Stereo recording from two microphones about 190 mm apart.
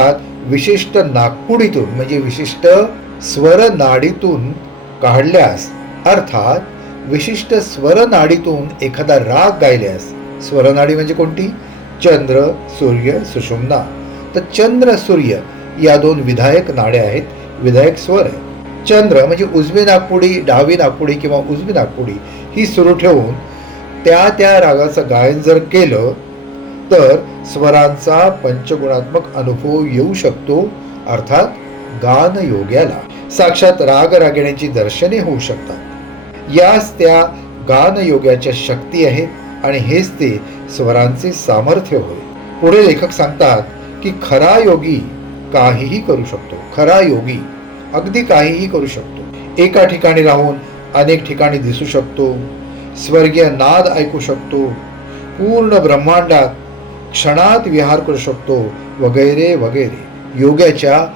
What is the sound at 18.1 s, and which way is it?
Speech, 60° right (ahead or behind).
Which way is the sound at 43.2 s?
50° right (ahead or behind).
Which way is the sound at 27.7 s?
50° right (ahead or behind).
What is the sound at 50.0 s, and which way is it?
Speech, 50° right (ahead or behind).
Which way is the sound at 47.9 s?
50° right (ahead or behind).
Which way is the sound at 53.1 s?
50° right (ahead or behind).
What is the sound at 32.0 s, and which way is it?
Speech, 50° right (ahead or behind).